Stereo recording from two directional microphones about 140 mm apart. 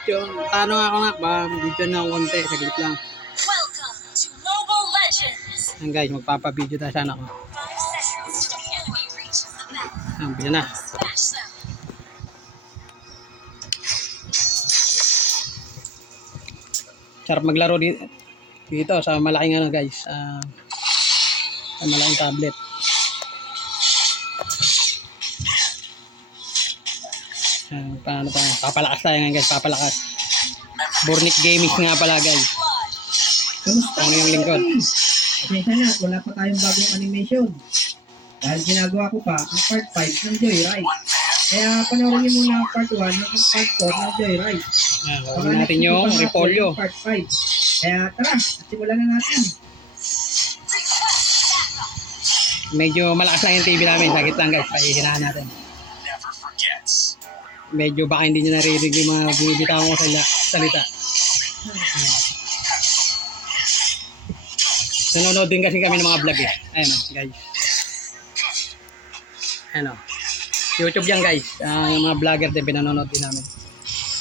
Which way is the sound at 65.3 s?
55° left (ahead or behind).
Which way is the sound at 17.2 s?
55° left (ahead or behind).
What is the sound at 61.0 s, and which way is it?
Music, 25° left (ahead or behind).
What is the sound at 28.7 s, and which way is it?
Speech, 50° left (ahead or behind).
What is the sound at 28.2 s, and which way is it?
Speech, 25° left (ahead or behind).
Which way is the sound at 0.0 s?
10° right (ahead or behind).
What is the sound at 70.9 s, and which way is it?
Speech, 60° left (ahead or behind).